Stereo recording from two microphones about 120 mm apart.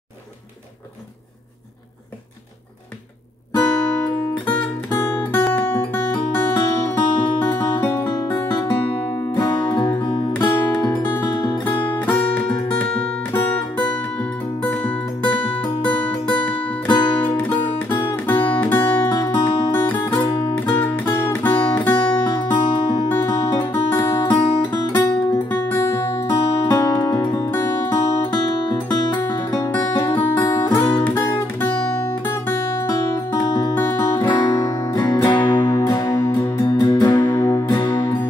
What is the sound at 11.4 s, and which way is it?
Music, 40° left (ahead or behind).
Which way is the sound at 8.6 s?
15° left (ahead or behind).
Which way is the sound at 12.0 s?
15° left (ahead or behind).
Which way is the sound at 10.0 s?
35° left (ahead or behind).